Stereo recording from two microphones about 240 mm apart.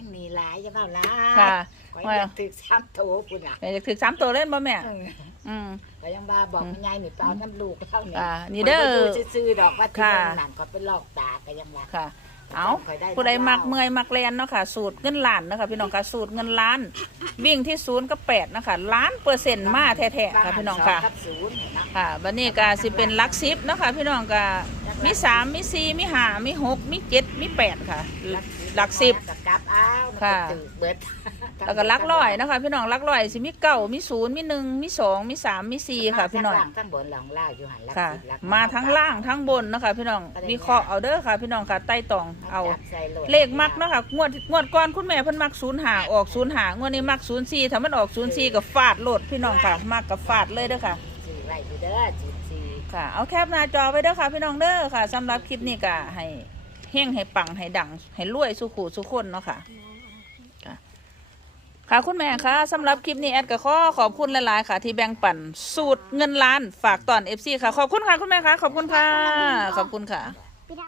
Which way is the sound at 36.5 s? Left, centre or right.
Left.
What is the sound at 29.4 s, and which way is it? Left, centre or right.
Speech, left.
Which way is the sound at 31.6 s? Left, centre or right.
Centre.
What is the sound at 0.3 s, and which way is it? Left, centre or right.
Speech, left.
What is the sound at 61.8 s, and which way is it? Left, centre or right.
A woman's voice, centre.